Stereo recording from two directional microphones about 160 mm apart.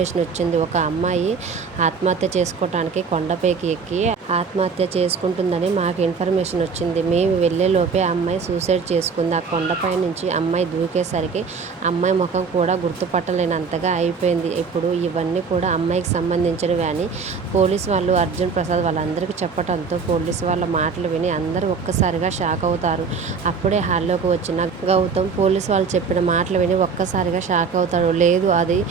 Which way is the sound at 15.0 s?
45° right (ahead or behind).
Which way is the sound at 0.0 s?
45° right (ahead or behind).